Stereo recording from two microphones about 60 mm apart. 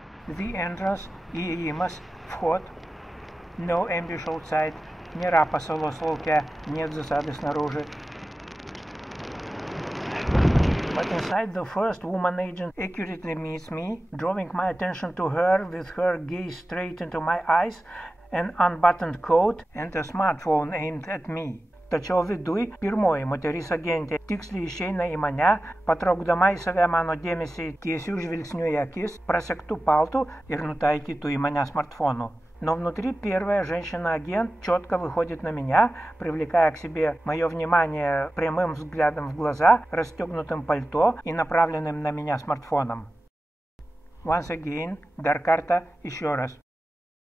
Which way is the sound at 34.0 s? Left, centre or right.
Left.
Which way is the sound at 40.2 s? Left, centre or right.
Left.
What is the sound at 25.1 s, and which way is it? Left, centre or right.
Speech, left.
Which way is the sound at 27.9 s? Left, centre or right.
Left.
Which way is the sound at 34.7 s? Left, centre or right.
Left.